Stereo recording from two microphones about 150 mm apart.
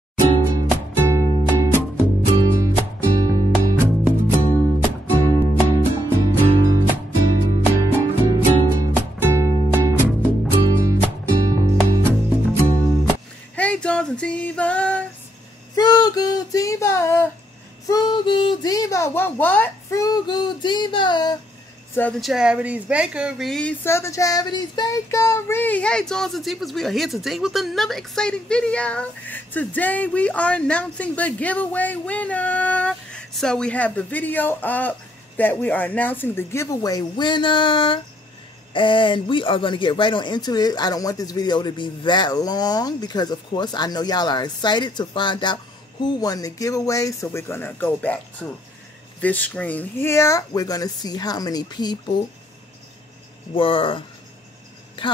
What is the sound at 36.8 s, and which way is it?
Speech, 25° left (ahead or behind).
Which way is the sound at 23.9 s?
20° left (ahead or behind).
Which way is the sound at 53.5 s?
35° left (ahead or behind).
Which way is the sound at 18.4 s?
30° left (ahead or behind).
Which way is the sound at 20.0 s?
25° left (ahead or behind).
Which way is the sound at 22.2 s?
5° right (ahead or behind).